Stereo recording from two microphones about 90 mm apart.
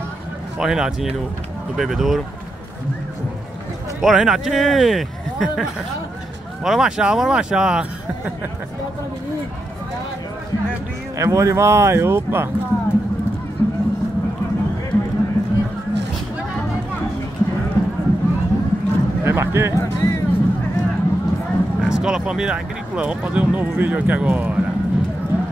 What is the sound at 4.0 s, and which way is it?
Speech, 5° right (ahead or behind).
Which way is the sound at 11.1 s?
35° right (ahead or behind).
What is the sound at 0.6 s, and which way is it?
Speech, 5° right (ahead or behind).